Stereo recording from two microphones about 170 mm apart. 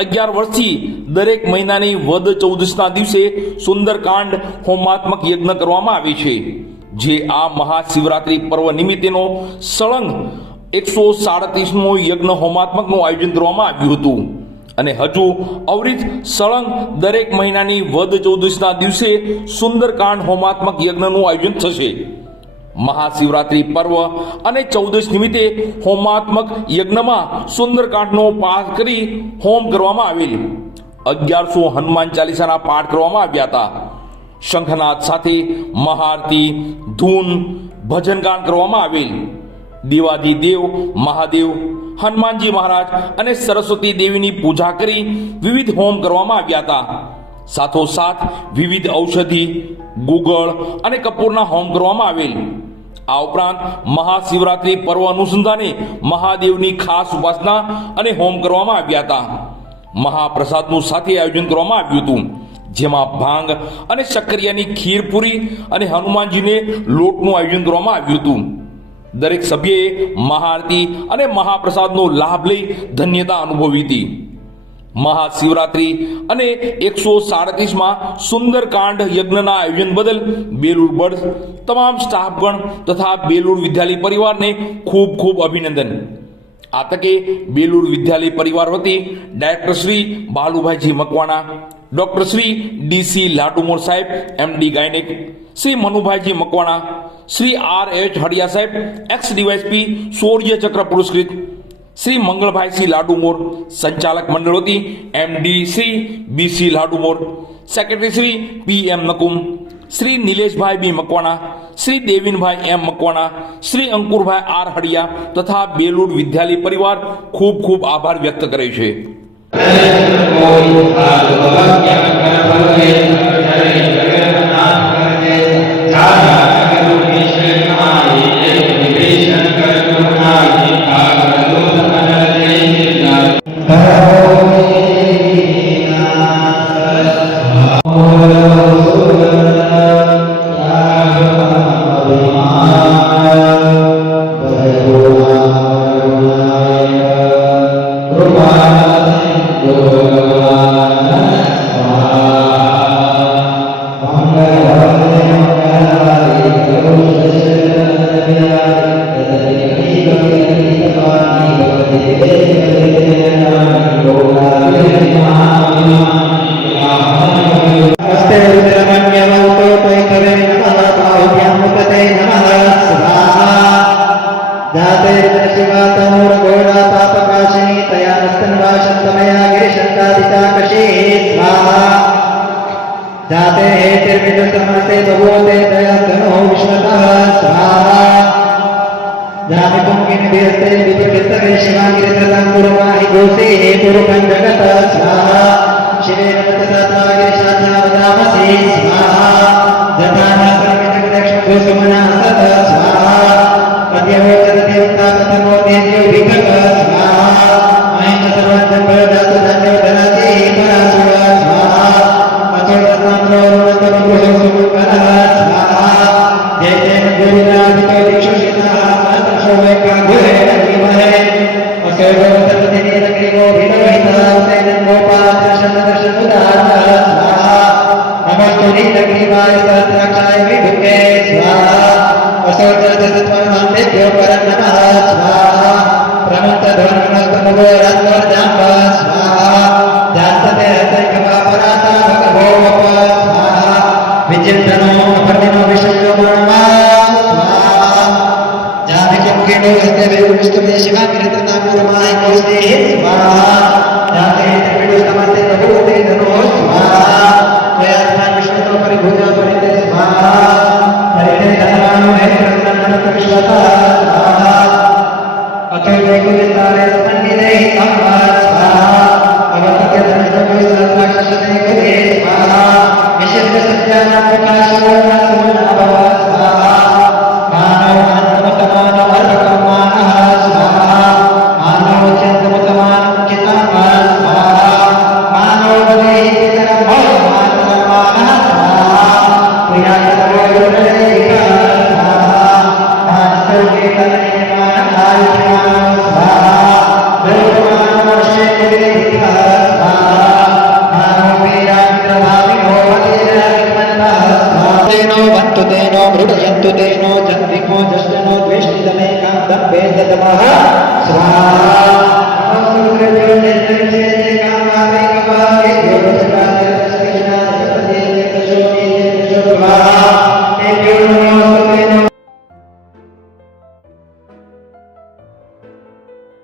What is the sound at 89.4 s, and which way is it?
Mantra, 30° left (ahead or behind).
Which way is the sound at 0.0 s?
30° left (ahead or behind).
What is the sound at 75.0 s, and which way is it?
Mantra, 30° left (ahead or behind).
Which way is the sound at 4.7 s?
15° left (ahead or behind).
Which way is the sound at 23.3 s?
25° left (ahead or behind).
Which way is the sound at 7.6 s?
30° left (ahead or behind).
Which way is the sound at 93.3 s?
30° left (ahead or behind).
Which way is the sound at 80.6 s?
30° left (ahead or behind).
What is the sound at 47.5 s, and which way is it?
A man's voice, 30° left (ahead or behind).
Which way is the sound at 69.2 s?
35° left (ahead or behind).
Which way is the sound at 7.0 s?
30° left (ahead or behind).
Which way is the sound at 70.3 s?
35° left (ahead or behind).